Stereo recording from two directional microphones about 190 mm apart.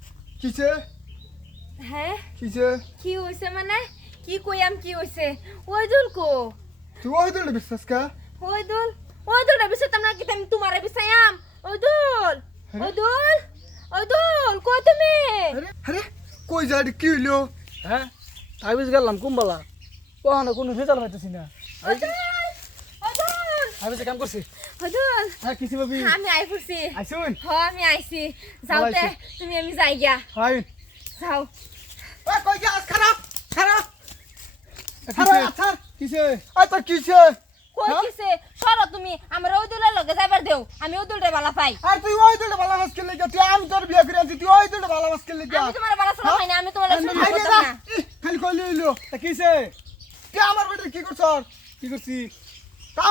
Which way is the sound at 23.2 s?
15° right (ahead or behind).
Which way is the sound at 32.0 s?
5° right (ahead or behind).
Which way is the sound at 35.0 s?
5° right (ahead or behind).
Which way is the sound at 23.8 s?
5° right (ahead or behind).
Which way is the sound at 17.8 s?
5° right (ahead or behind).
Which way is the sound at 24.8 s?
15° right (ahead or behind).